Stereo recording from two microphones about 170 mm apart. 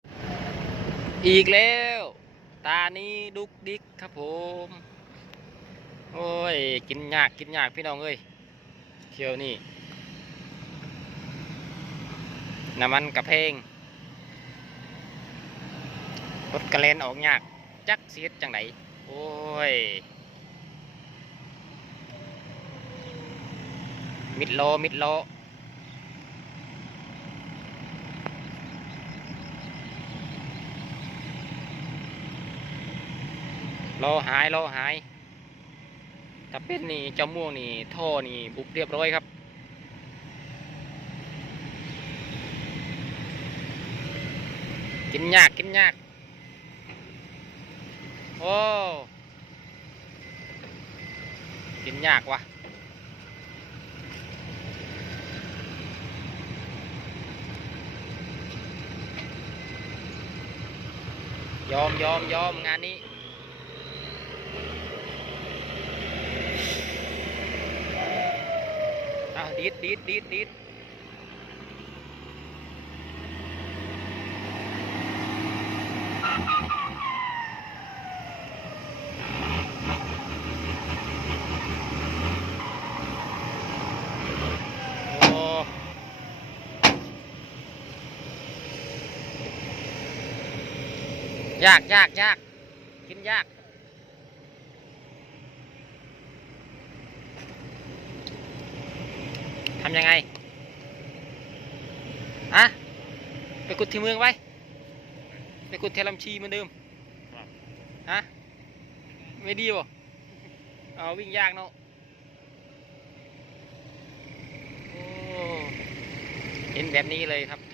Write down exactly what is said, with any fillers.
อีกแล้วตานี้ดุกดิกครับผมโอ้ยกินยากกินยากพี่น้องเอ้ยเที่ยวนี่น้ำมันกระเพงรถกระเลนออกยากจักเสียดจังไหนโอ้ยมิดโลมิดโลโลหายโลหายถ้าเป็นนี่เจ้าม่วงนี่ท่อนี่บุบเรียบร้อยครับกินยากกินยากโอ้กินยากว่ะยอมยอมยอมงานนี้อ่ะดีดดีดดีดดีดยากยากยากกินยากทำยังไงอะไปกุดที่เมืองไว้ไปกุดเทลำชีเหมือนเดิมฮะไม่ดีบ่เอาวิ่งยากเนาะโอ้เห็นแบบนี้เลยครับ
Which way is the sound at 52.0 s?
Centre (ahead or behind).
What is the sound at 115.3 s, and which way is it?
Vehicle, 5° right (ahead or behind).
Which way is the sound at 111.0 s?
35° right (ahead or behind).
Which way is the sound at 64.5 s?
25° right (ahead or behind).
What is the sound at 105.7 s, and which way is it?
Speech, centre (ahead or behind).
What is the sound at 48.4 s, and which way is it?
Speech, 5° left (ahead or behind).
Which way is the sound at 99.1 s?
45° right (ahead or behind).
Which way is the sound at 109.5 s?
10° right (ahead or behind).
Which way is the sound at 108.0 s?
5° right (ahead or behind).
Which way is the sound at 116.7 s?
5° left (ahead or behind).